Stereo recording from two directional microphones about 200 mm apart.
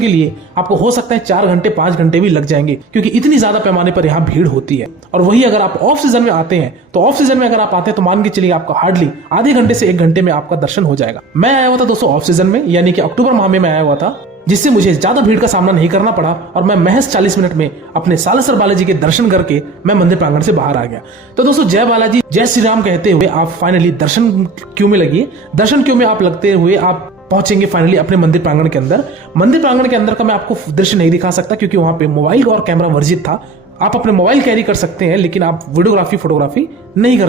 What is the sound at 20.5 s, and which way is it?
Speech, 40° right (ahead or behind).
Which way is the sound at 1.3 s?
40° right (ahead or behind).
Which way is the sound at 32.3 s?
40° right (ahead or behind).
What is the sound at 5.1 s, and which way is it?
Speech, 35° right (ahead or behind).